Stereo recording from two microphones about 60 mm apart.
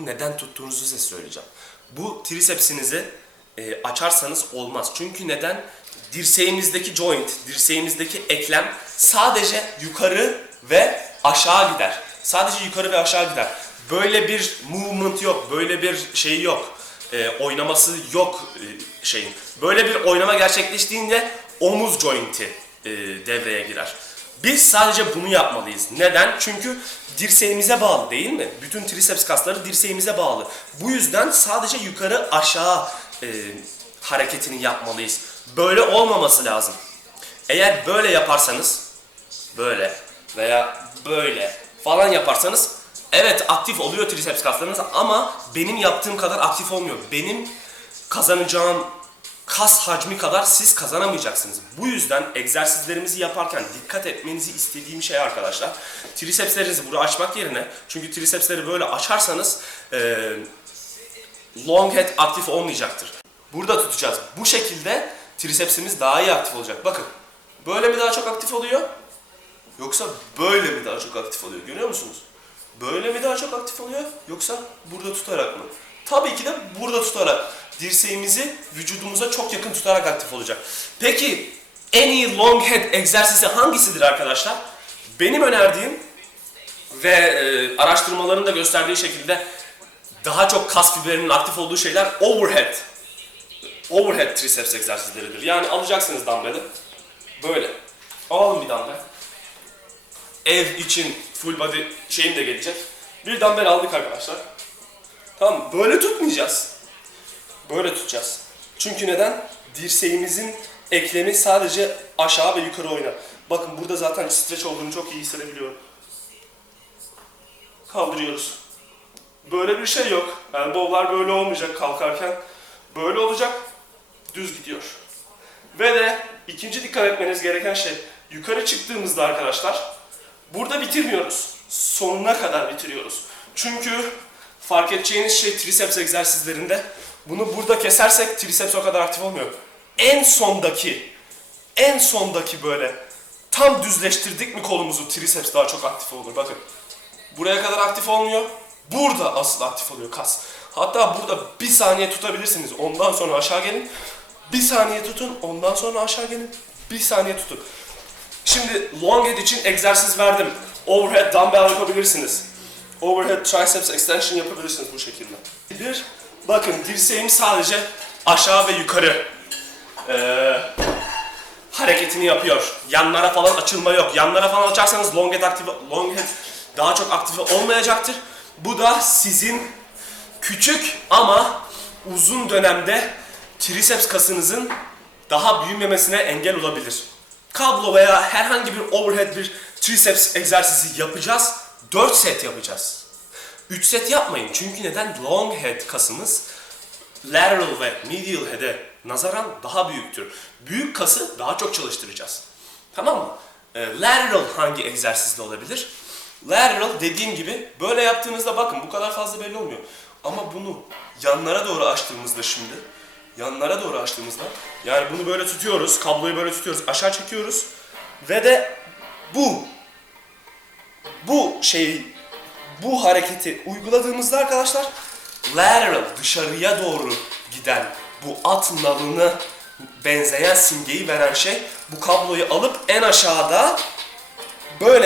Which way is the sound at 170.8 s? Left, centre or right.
Left.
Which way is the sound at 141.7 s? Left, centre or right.
Centre.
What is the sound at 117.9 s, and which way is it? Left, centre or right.
Speech, centre.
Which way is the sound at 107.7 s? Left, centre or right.
Centre.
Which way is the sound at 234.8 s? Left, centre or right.
Centre.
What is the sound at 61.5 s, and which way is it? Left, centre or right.
Speech, centre.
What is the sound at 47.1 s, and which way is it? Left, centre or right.
Speech, centre.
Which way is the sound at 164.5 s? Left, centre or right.
Centre.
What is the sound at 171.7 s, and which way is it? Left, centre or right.
A man's voice, centre.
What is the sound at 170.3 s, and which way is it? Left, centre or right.
Speech, centre.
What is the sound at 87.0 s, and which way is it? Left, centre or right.
Speech, centre.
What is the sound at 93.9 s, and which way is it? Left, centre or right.
Speech, centre.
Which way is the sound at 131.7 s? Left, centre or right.
Centre.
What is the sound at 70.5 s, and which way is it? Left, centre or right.
Speech, centre.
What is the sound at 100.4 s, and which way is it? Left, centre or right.
Speech, centre.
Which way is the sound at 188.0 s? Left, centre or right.
Centre.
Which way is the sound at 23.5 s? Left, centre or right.
Centre.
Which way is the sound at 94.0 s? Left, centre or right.
Centre.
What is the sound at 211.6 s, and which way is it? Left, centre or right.
Speech, centre.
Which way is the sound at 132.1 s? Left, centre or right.
Centre.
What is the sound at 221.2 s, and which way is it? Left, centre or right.
Speech, centre.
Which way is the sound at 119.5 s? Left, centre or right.
Centre.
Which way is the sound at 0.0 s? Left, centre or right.
Centre.